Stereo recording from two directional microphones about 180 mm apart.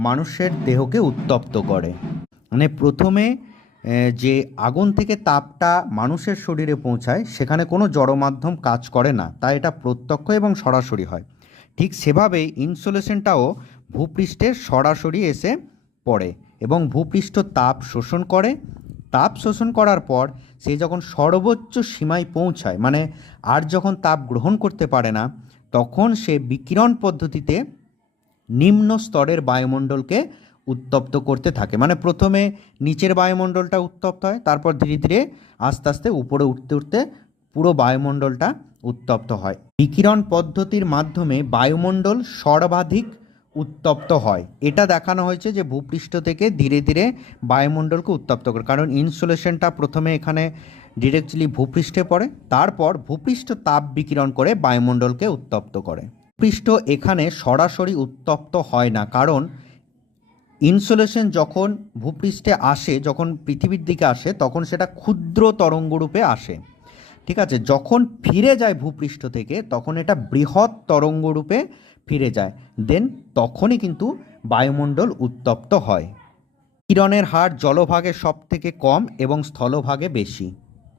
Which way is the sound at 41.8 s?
10° left (ahead or behind).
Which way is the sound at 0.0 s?
20° left (ahead or behind).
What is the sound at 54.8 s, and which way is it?
Speech, 20° left (ahead or behind).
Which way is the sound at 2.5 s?
40° left (ahead or behind).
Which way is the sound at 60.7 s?
30° left (ahead or behind).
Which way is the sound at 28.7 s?
25° left (ahead or behind).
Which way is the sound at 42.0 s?
25° left (ahead or behind).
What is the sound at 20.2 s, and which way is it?
A man's voice, 30° left (ahead or behind).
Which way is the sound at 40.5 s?
25° left (ahead or behind).